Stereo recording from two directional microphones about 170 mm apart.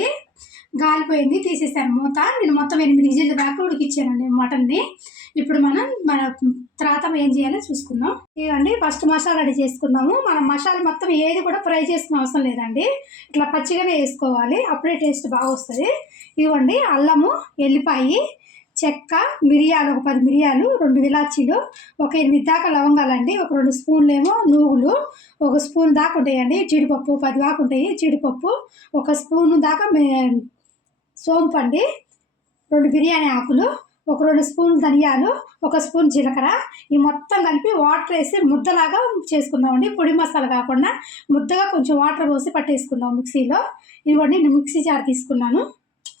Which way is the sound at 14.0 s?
50° left (ahead or behind).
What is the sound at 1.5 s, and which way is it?
A woman's voice, 65° left (ahead or behind).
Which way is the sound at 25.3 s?
60° left (ahead or behind).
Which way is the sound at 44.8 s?
45° left (ahead or behind).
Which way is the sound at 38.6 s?
50° left (ahead or behind).